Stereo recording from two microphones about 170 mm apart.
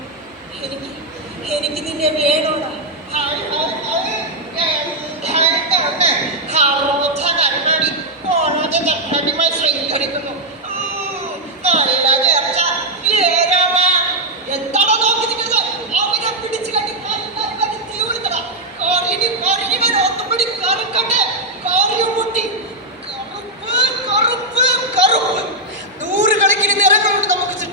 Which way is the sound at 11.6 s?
40° right (ahead or behind).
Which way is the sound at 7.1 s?
40° right (ahead or behind).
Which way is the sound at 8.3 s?
40° right (ahead or behind).